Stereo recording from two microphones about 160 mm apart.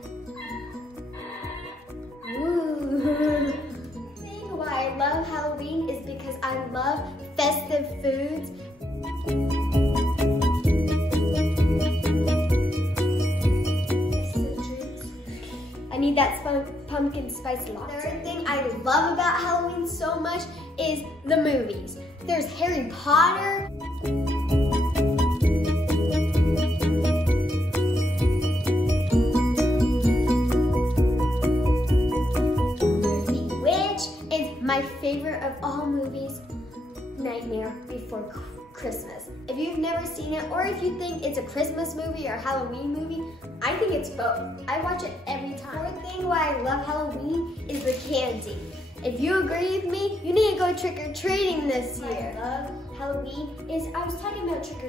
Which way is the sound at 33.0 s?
5° left (ahead or behind).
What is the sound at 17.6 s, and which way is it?
A woman's voice, centre (ahead or behind).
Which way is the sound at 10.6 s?
10° right (ahead or behind).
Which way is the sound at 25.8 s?
5° left (ahead or behind).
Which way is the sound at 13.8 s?
Centre (ahead or behind).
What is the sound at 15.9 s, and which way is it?
Music, 35° left (ahead or behind).